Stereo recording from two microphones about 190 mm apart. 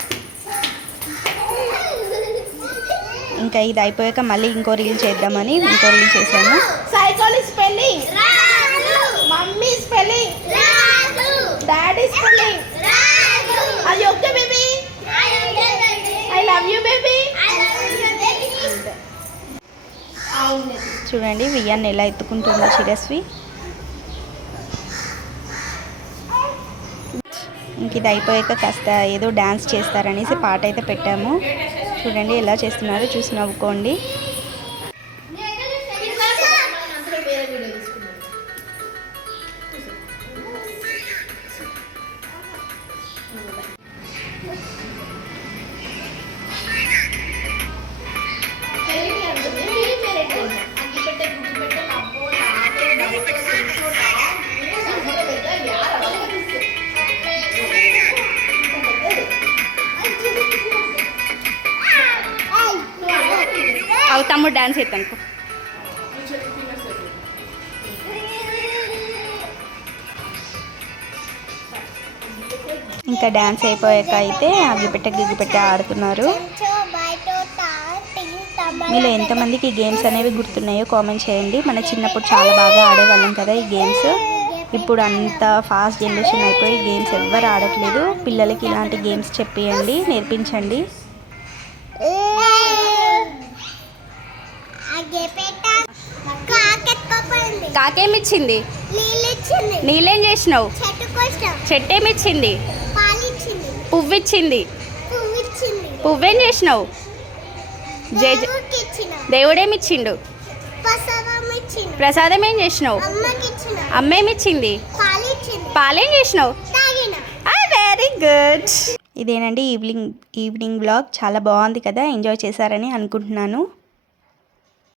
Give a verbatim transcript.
ఇంకా ఇది అయిపోయాక మళ్ళీ ఇంకో రీల్ చేద్దామని ఇంకో రీల్ చేశాను. సైకిల్ స్పెల్లింగ్ రాదు, మమ్మీ స్పెల్లింగ్ రాదు, డాడీ స్పెల్లింగ్ రాదు. Are you okay baby? I am okay baby. I love you baby. I love you baby. చూడండి వియాన్ని ఎలా ఎత్తుకుంటుందో శిరస్వి. ఇంక ఇది అయిపోయాక కాస్త ఏదో డ్యాన్స్ చేస్తారనేసి పాట అయితే పెట్టాము. చూడండి ఎలా చేస్తున్నారో చూసి నవ్వుకోండి. అవి తమ్ముడు డాన్స్ చేస్తాను. ఇంకా డాన్స్ అయిపోయాక అయితే అగ్గిపెట్ట గిగ్గిపెట్ట ఆడుతున్నారు. మీలో ఎంతమందికి ఈ గేమ్స్ అనేవి గుర్తున్నాయో కామెంట్ చేయండి. మన చిన్నప్పుడు చాలా బాగా ఆడేవాళ్ళం కదా ఈ గేమ్స్. ఇప్పుడు అంత ఫాస్ట్ జనరేషన్ అయిపోయి గేమ్స్ ఎవ్వరు ఆడట్లేదు. పిల్లలకి ఇలాంటి గేమ్స్ చెప్పేయండి, నేర్పించండి. కాకేమిచ్చింది? నీళ్ళేం చేసినావు? చెట్టేమిచ్చింది? పువ్విచ్చింది. పువ్వేం చేసినావు? దేవుడేమిచ్చిండు? ప్రసాదం ఏం చేసినావు? అమ్మేమిచ్చింది? పాలేం చేసినావు? Very good. ఇదేనండి ఈవినింగ్ ఈవినింగ్ బ్లాగ్. చాలా బాగుంది కదా, ఎంజాయ్ చేశారని అనుకుంటున్నాను.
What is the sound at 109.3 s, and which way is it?
Speech, 5° right (ahead or behind).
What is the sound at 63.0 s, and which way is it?
Children playing, 45° right (ahead or behind).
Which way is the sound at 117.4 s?
10° right (ahead or behind).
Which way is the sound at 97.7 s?
15° right (ahead or behind).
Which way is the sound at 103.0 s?
15° left (ahead or behind).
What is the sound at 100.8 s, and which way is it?
A child's voice, 10° left (ahead or behind).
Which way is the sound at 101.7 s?
10° right (ahead or behind).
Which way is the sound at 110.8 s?
15° left (ahead or behind).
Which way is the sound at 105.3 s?
15° left (ahead or behind).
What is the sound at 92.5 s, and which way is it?
Child singing, 5° left (ahead or behind).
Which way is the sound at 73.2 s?
20° right (ahead or behind).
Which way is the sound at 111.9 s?
10° right (ahead or behind).